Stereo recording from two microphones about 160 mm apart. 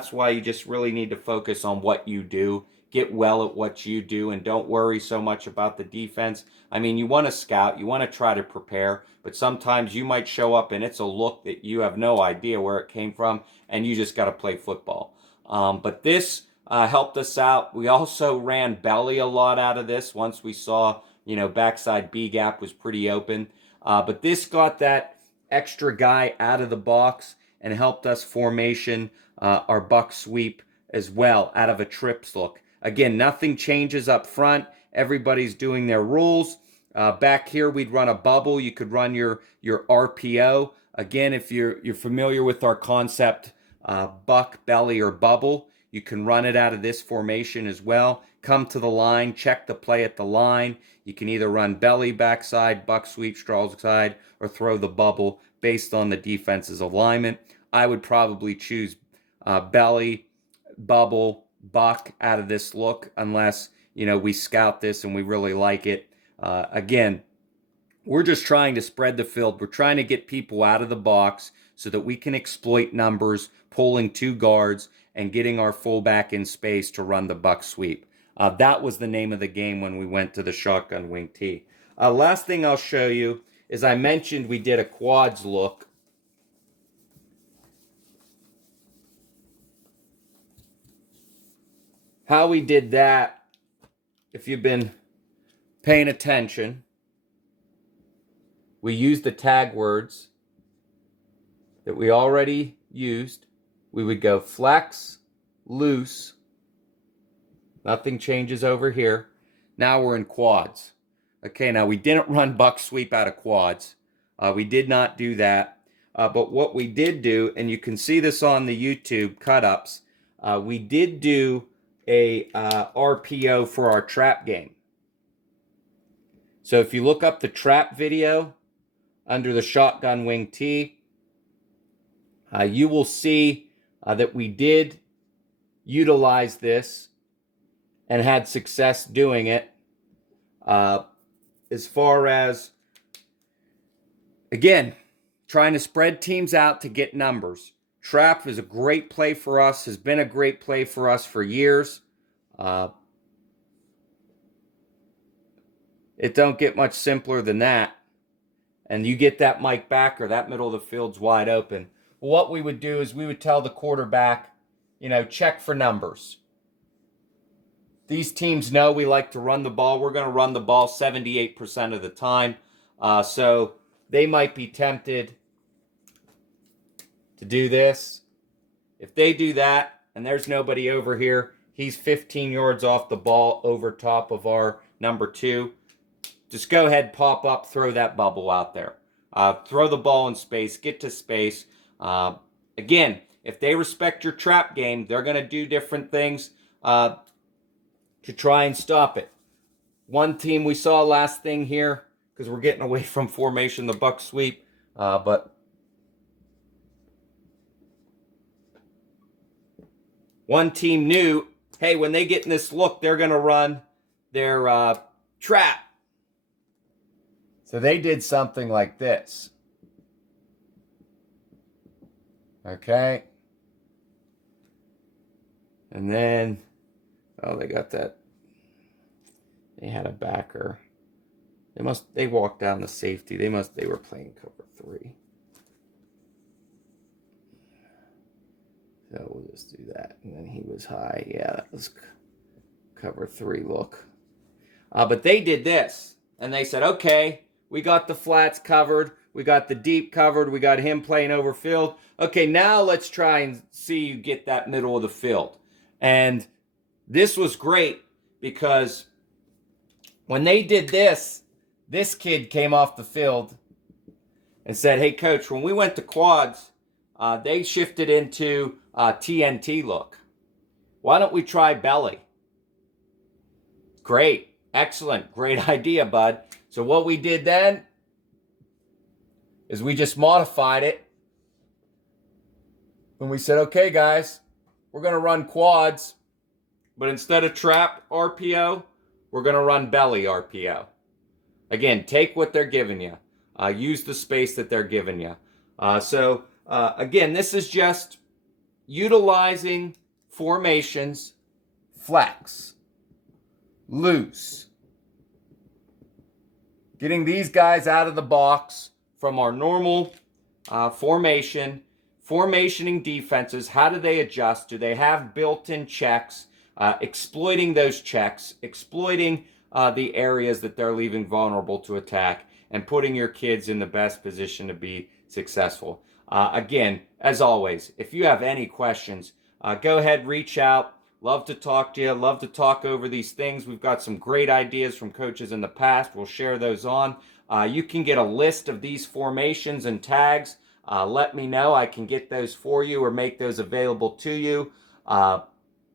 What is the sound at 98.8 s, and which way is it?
Speech, 35° right (ahead or behind).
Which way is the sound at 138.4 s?
45° right (ahead or behind).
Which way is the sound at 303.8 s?
15° right (ahead or behind).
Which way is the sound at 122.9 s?
70° right (ahead or behind).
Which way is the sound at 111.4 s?
70° right (ahead or behind).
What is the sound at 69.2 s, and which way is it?
Speech, 90° right.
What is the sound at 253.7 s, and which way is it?
Speech, 45° right (ahead or behind).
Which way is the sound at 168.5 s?
35° right (ahead or behind).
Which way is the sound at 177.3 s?
45° right (ahead or behind).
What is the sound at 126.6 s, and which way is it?
Speech, 50° right (ahead or behind).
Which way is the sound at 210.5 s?
45° right (ahead or behind).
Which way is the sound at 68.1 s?
85° right.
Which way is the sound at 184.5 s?
60° right (ahead or behind).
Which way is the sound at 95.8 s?
70° right (ahead or behind).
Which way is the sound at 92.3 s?
50° right (ahead or behind).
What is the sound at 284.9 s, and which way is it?
Speech, 35° right (ahead or behind).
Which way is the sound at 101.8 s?
35° right (ahead or behind).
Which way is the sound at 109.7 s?
80° right.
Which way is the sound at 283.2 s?
35° right (ahead or behind).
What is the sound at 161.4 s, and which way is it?
Speech, 50° right (ahead or behind).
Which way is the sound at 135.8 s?
55° right (ahead or behind).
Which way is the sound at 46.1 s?
80° right.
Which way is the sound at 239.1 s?
65° right (ahead or behind).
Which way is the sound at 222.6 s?
20° right (ahead or behind).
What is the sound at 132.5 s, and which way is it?
Speech, 55° right (ahead or behind).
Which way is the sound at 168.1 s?
20° right (ahead or behind).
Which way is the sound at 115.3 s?
60° right (ahead or behind).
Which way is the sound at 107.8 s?
45° right (ahead or behind).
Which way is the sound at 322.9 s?
40° right (ahead or behind).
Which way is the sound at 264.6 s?
45° right (ahead or behind).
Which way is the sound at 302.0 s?
15° right (ahead or behind).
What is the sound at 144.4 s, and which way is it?
Speech, 65° right (ahead or behind).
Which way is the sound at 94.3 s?
65° right (ahead or behind).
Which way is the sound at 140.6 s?
60° right (ahead or behind).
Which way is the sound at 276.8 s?
40° right (ahead or behind).